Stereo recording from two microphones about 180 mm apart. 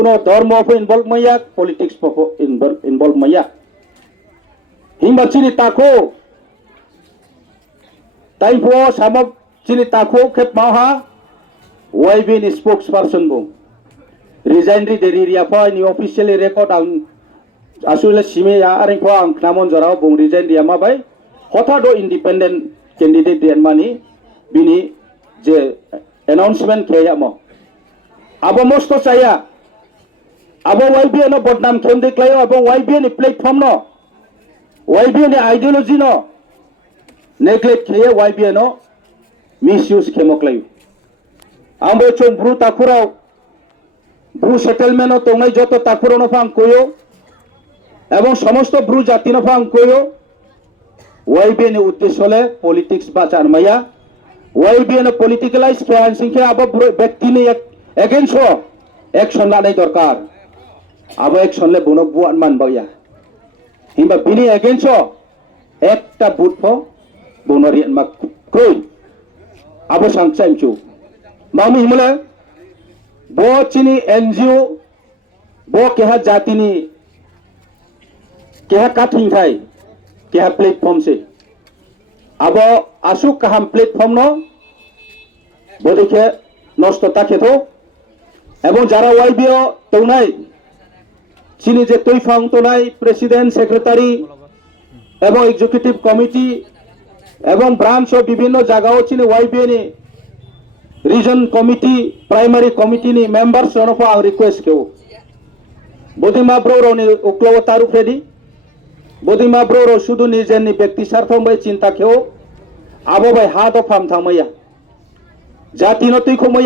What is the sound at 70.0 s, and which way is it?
Speech, 55° right (ahead or behind).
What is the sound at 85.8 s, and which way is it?
Speech, 50° right (ahead or behind).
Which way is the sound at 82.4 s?
50° right (ahead or behind).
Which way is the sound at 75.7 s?
50° right (ahead or behind).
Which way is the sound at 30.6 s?
50° right (ahead or behind).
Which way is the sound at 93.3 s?
50° right (ahead or behind).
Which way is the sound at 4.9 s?
50° right (ahead or behind).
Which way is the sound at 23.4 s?
55° right (ahead or behind).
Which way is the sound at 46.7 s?
60° right (ahead or behind).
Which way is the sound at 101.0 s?
55° right (ahead or behind).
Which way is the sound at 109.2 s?
55° right (ahead or behind).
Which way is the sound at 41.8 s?
45° right (ahead or behind).